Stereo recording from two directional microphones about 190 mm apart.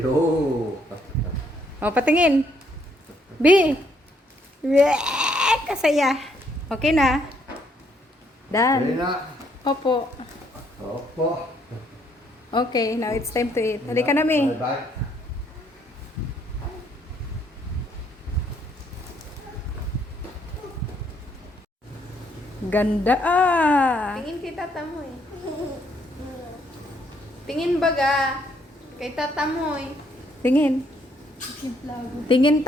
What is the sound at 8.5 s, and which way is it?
A woman's voice, 15° left (ahead or behind).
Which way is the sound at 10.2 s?
30° left (ahead or behind).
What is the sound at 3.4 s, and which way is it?
A woman's voice, 5° right (ahead or behind).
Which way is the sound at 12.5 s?
20° left (ahead or behind).